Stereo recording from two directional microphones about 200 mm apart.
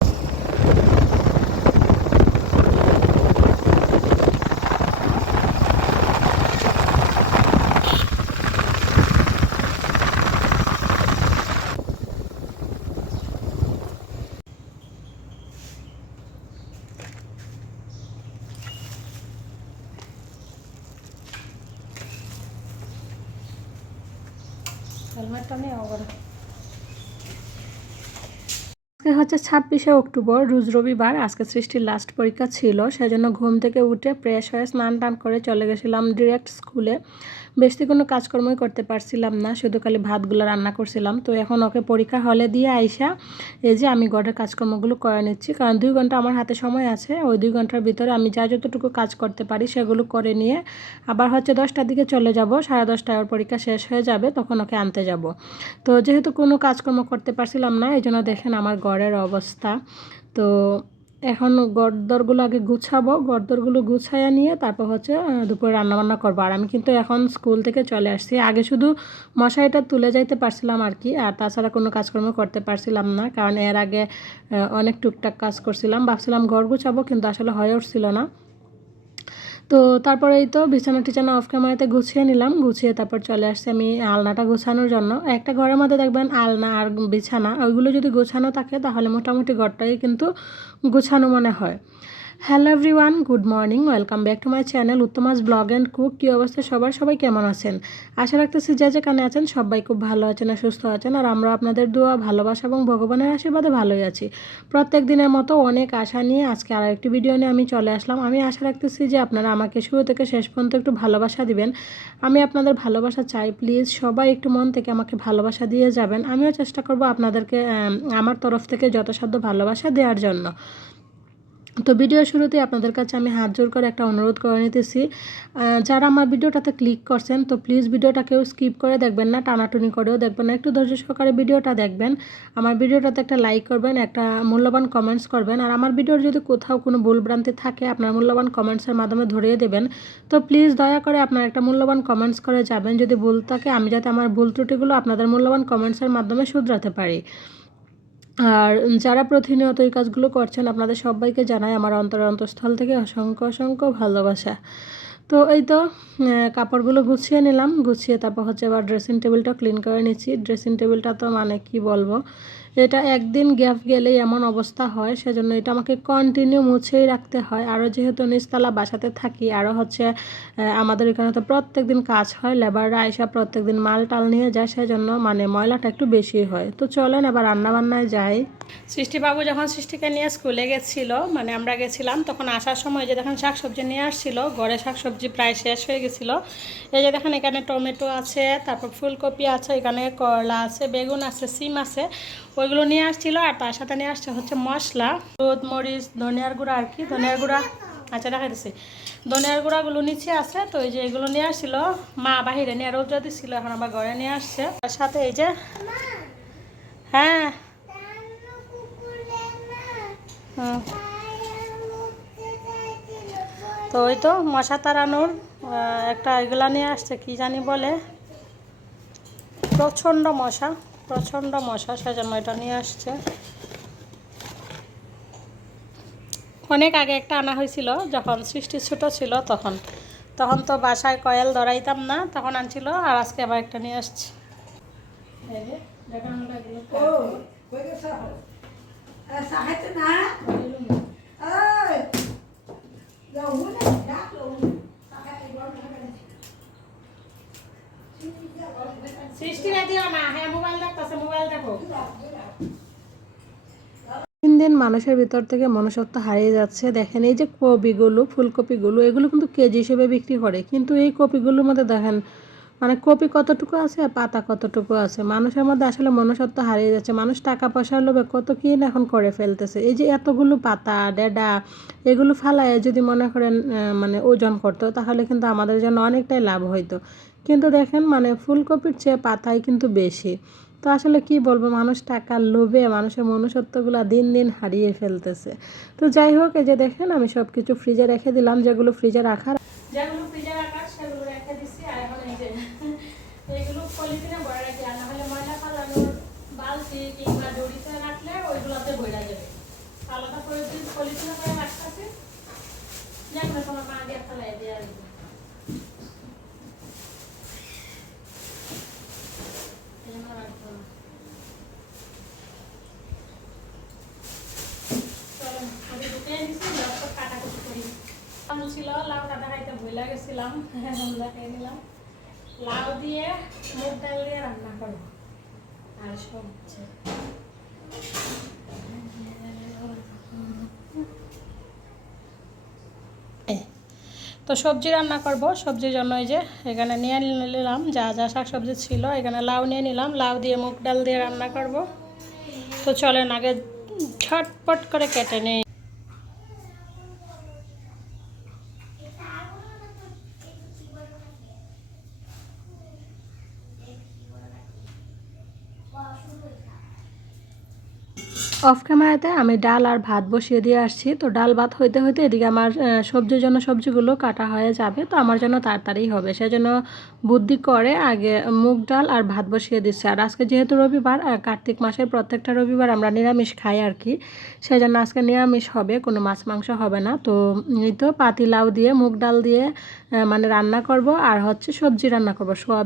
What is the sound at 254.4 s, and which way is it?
Speech, 15° right (ahead or behind).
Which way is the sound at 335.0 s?
Centre (ahead or behind).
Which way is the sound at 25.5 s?
20° right (ahead or behind).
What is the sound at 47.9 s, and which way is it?
Speech, 10° right (ahead or behind).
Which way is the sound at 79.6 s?
15° right (ahead or behind).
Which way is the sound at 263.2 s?
15° right (ahead or behind).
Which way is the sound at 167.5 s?
15° right (ahead or behind).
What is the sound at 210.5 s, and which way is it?
A woman's voice, 10° left (ahead or behind).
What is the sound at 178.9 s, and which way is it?
A woman's voice, centre (ahead or behind).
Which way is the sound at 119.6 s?
10° right (ahead or behind).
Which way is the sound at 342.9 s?
5° left (ahead or behind).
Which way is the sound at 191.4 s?
Centre (ahead or behind).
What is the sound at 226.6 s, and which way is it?
A woman's voice, 5° left (ahead or behind).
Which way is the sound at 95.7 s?
15° right (ahead or behind).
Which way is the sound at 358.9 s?
15° right (ahead or behind).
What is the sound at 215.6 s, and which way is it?
Speech, 10° left (ahead or behind).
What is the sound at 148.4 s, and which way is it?
Speech, 15° right (ahead or behind).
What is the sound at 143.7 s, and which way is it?
Speech, 15° right (ahead or behind).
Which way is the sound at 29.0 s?
15° right (ahead or behind).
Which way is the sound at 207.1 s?
10° left (ahead or behind).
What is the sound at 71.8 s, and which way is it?
A woman's voice, 15° right (ahead or behind).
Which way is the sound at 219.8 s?
10° left (ahead or behind).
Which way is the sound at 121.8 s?
15° right (ahead or behind).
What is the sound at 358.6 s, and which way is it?
Speech, 15° right (ahead or behind).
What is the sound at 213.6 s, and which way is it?
A woman's voice, 10° left (ahead or behind).